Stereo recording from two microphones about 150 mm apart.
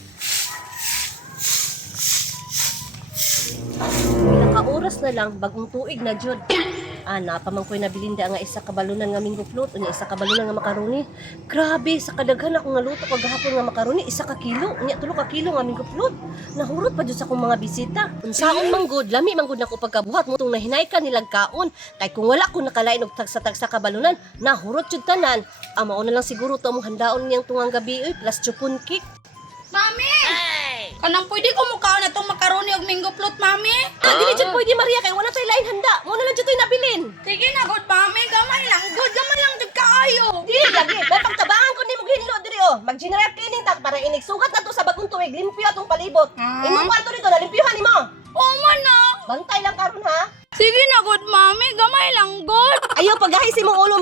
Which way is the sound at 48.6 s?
50° right (ahead or behind).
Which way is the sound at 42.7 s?
Centre (ahead or behind).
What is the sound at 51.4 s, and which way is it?
A woman's voice, 45° right (ahead or behind).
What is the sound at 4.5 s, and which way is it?
Music, 5° left (ahead or behind).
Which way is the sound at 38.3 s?
15° right (ahead or behind).